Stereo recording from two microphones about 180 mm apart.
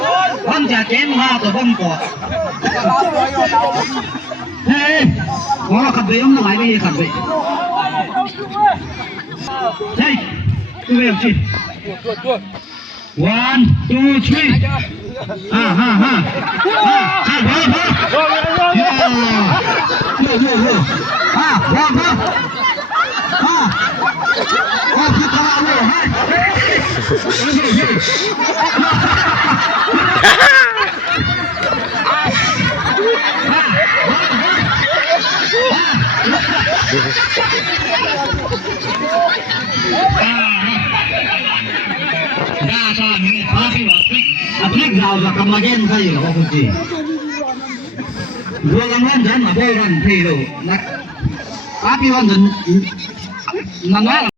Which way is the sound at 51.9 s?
25° left (ahead or behind).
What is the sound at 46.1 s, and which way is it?
A man's voice, 45° left (ahead or behind).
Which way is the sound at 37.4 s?
85° right.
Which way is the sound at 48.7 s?
30° left (ahead or behind).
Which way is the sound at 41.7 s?
75° right (ahead or behind).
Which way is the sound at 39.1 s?
65° right (ahead or behind).